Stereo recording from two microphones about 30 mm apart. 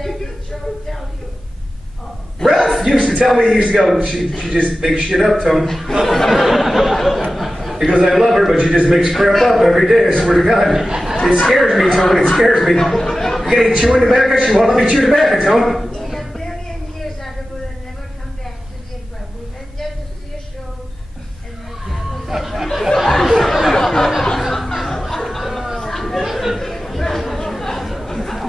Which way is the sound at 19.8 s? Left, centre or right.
Centre.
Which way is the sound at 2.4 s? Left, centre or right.
Left.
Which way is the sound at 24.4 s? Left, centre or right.
Centre.